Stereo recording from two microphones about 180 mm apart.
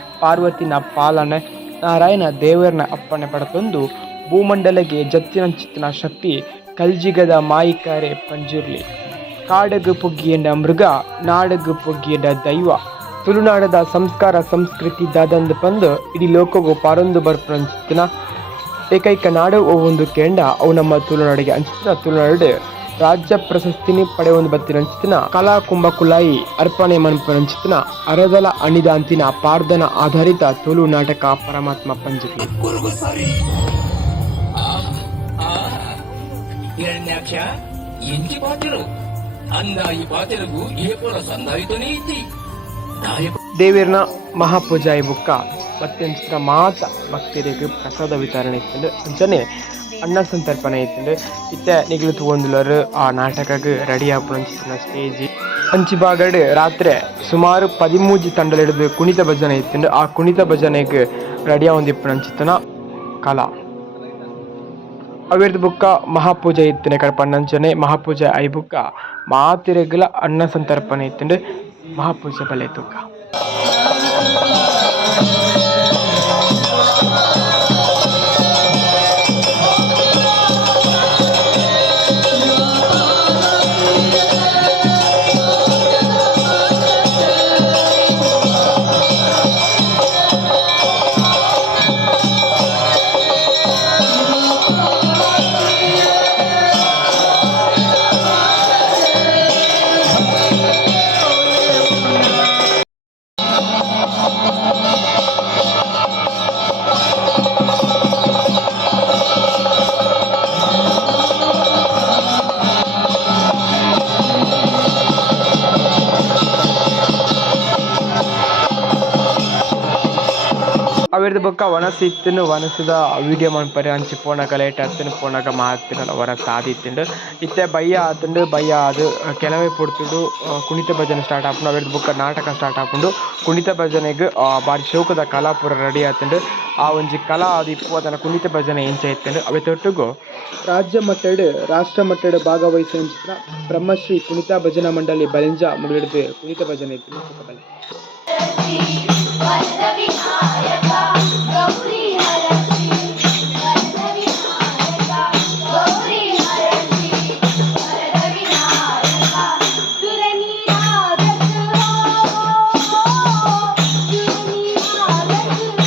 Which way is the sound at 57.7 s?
70° left (ahead or behind).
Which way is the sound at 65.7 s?
5° right (ahead or behind).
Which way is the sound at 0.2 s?
5° right (ahead or behind).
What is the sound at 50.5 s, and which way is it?
A man's voice, centre (ahead or behind).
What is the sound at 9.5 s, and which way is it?
A man's voice, 10° right (ahead or behind).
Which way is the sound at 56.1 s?
Centre (ahead or behind).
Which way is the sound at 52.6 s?
Centre (ahead or behind).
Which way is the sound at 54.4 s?
40° left (ahead or behind).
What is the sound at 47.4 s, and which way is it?
Speech, 65° left (ahead or behind).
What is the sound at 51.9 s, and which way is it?
Speech, 35° right (ahead or behind).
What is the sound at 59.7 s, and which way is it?
A man's voice, 5° right (ahead or behind).